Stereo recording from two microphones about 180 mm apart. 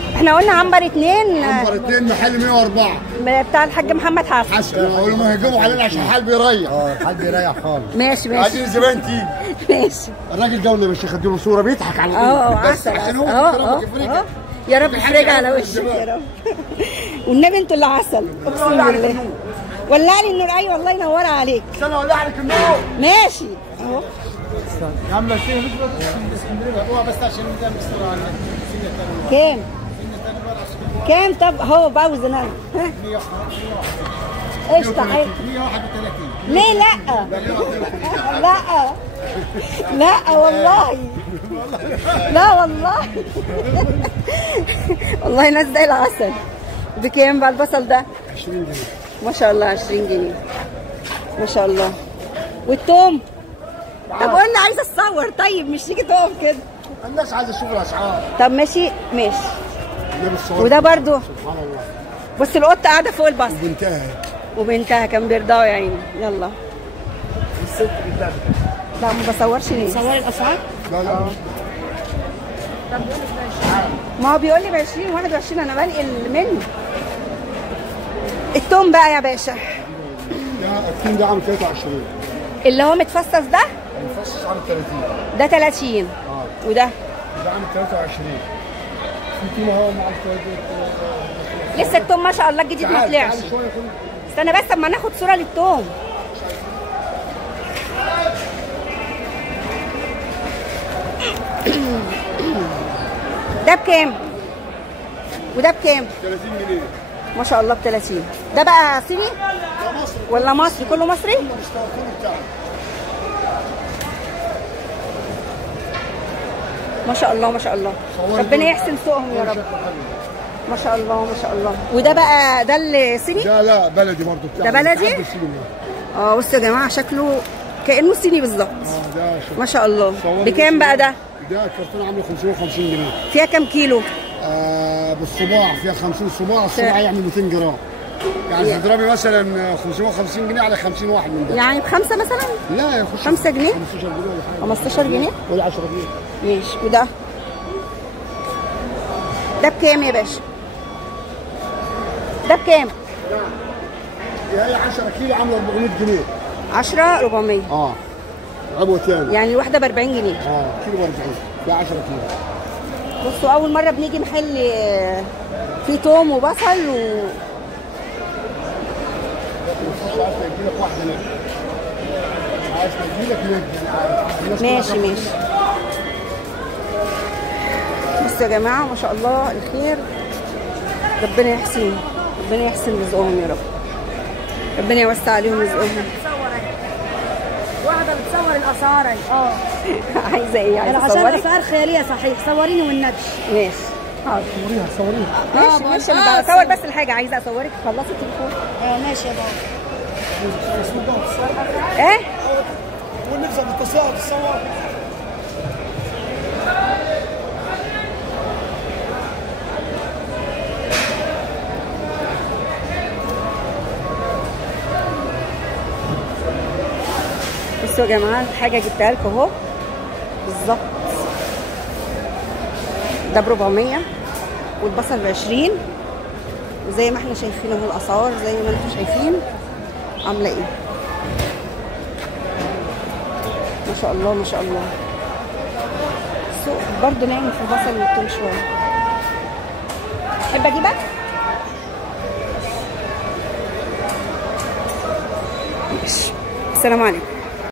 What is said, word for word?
احنا قلنا عنبر اتنين عنبر اتنين محل مية واربعة بتاع الحاج محمد حسن حسن قولوا ما هيجيبوا علينا عشان الحال بيريح اه الحال بيريح خالص ماشي ماشي عايزين الزبائن تيجي ماشي الراجل ده ولا مش خدوا له صوره بيضحك على طول اه عسل عشان هو اه يا رب يفرج على وشك يا رب والنبي انتوا اللي عسل اقسم بالله ولع لي النور ايوه الله ينور عليك استنى اولع لك النور ماشي اهو يا عم ماشي مش بس اسكندريه اوعى بس عشان انت مكسر على كام؟ كام طب هو باوزن انا ها قشطه حلو مية وواحد وتلاتين ليه لا؟ لا لا والله لا والله والله ناس زي العسل بكام بقى البصل ده؟ عشرين جنيه ما شاء الله عشرين جنيه ما شاء الله والثوم؟ طب قول لي عايزه اتصور طيب مش تيجي تقف كده الناس عايزه تشوف الاسعار طب ماشي ماشي وده برضو سبحان الله بص القطه قاعده فوق البصل وبنتها وبنتها كان بيرضعوا يا عيني يلا الست بتاعتك لا ما بصورش ليه بتصوري الاسعار؟ لا لا طب ما هو بيقول لي ب عشرين واحد وعشرين انا بنقل منه التوم بقى يا باشا التوم ده عامل تلاتة وعشرين اللي هو متفصص ده؟ متفصص عامل تلاتين ده تلاتين اه وده؟ ده عامل تلاتة وعشرين في توم اهو مع لسه التوم ما شاء الله الجديد ما طلعش استنى بس اما ناخد صوره للتوم ده بكام؟ وده بكام؟ تلاتين جنيه ما شاء الله ب تلاتين ده بقى صيني؟ ده مصري ولا مصري؟ كله مصري؟ كله بتاعنا ما شاء الله ما شاء الله ربنا يحسن سوقهم يا رب ما شاء الله ما شاء الله وده بقى ده الصيني؟ لا لا بلدي برضه بتاعنا ده بلدي؟ اه بصوا يا جماعه شكله كانه صيني بالظبط اه ده ما شاء الله بكام بقى ده؟ ده كرتون عامله خمسمية وخمسين جنيه فيها كام كيلو؟ آه بالصباع فيها خمسين صباع الصباع يعمل ميتين جرام يعني تضربي مثلا خمسمية وخمسين جنيه على خمسين واحد من ده يعني بخمسه مثلا؟ لا يخش خمسة جنيه؟ خمستاشر جنيه ولا حاجه خمستاشر جنيه؟ ولا عشرة جنيه ماشي وده؟ ده بكام يا باشا؟ ده بكام؟ هي عشرة كيلو عامله أربعمية جنيه عشرة أربعمية اه عبوه تاني يعني الواحده ب أربعين جنيه اه كيلو ب أربعين ده عشرة كيلو بصوا اول مره بنيجي محل فيه توم وبصل و ماشي ماشي بصوا يا جماعه ما شاء الله الخير ربنا يحسن ربنا يحسن رزقهم يا رب ربنا يوسع عليهم رزقهم واحده بتصور الاسعار اه عايزه ايه عايزه تصوري عشان اسعار خياليه صحيح صوريني والنبي ماشي حاضر صوريها صوريها ماشي ماشي انا بصور بس الحاجه عايزه اصورك خلصي التليفون اه ماشي يا بابا ايه ونفسك التصوير تصور بصوا يا جماعه الحاجه جبتها لكم اهو بالظبط ده ب أربعمية والبصل ب عشرين وزي ما احنا شايفين اهو الاسعار زي ما انتم شايفين عامله ايه ما شاء الله ما شاء الله السوق برضه ناعم في البصل والثوم شويه تحب اجيبك؟ ماشي السلام عليكم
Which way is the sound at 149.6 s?
20° left (ahead or behind).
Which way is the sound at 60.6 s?
10° left (ahead or behind).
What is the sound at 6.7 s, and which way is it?
Speech, 40° right (ahead or behind).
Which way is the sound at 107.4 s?
15° left (ahead or behind).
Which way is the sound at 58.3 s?
15° left (ahead or behind).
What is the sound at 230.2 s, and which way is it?
A man's voice, 15° left (ahead or behind).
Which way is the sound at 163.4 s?
25° left (ahead or behind).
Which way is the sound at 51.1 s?
30° left (ahead or behind).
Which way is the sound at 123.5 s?
70° right (ahead or behind).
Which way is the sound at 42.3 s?
25° left (ahead or behind).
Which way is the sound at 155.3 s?
40° right (ahead or behind).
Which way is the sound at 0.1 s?
10° left (ahead or behind).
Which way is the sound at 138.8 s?
70° right (ahead or behind).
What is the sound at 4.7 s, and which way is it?
Speech, 60° right (ahead or behind).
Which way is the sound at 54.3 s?
20° left (ahead or behind).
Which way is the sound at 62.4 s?
Centre (ahead or behind).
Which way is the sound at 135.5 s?
55° right (ahead or behind).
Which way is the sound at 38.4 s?
35° left (ahead or behind).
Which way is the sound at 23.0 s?
30° left (ahead or behind).